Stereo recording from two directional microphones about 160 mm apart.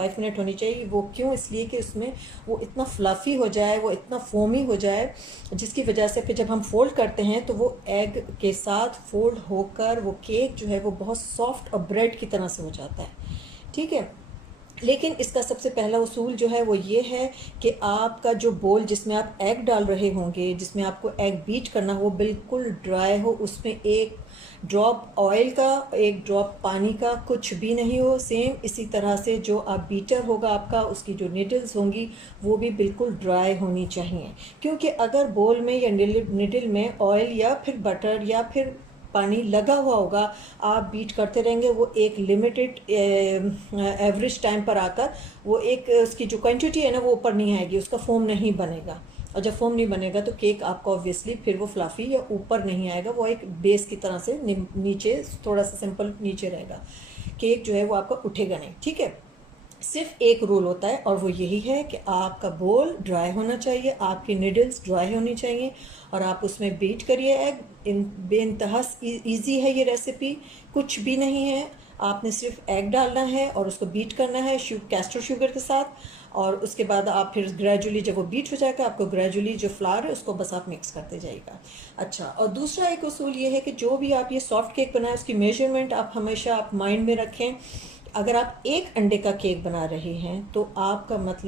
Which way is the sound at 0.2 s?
35° right (ahead or behind).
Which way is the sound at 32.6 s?
35° right (ahead or behind).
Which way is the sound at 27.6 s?
45° right (ahead or behind).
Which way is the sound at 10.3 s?
35° right (ahead or behind).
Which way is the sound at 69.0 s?
45° right (ahead or behind).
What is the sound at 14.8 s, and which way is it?
Speech, 35° right (ahead or behind).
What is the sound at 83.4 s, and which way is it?
Speech, 50° right (ahead or behind).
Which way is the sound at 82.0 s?
65° right (ahead or behind).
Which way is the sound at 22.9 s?
35° right (ahead or behind).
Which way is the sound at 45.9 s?
40° right (ahead or behind).